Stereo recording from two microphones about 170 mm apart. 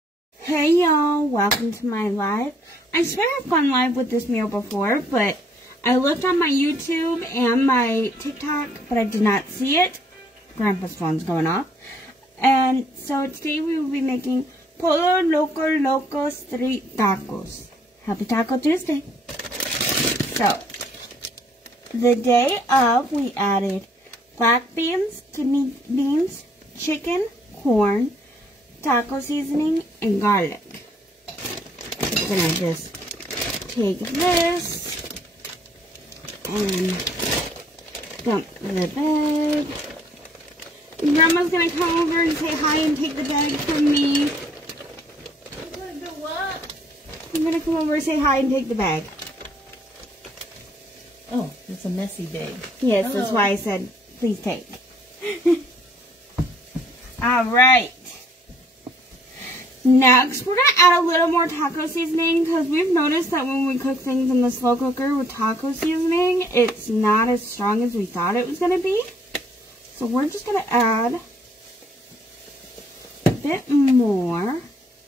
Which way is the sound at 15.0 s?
15° left (ahead or behind).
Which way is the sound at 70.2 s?
15° left (ahead or behind).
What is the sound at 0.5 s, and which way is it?
A woman's voice, 15° left (ahead or behind).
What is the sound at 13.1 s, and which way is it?
A woman's voice, 15° left (ahead or behind).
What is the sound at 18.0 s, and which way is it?
A woman's voice, 15° left (ahead or behind).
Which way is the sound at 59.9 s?
15° left (ahead or behind).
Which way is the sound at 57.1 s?
10° left (ahead or behind).